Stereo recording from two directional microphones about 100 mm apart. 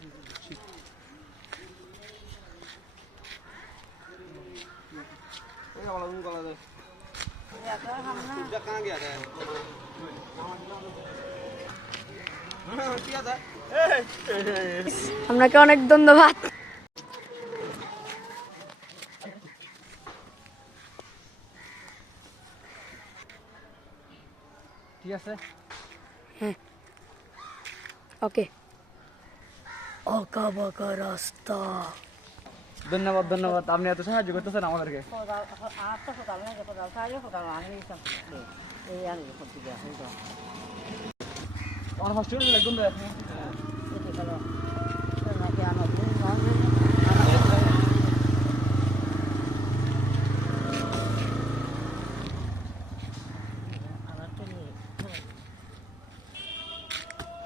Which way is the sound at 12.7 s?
5° right (ahead or behind).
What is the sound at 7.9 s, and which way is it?
Speech, 15° right (ahead or behind).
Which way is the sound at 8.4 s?
5° left (ahead or behind).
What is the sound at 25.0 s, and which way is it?
Speech, 5° left (ahead or behind).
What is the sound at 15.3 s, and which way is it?
Speech, 10° left (ahead or behind).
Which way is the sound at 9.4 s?
10° left (ahead or behind).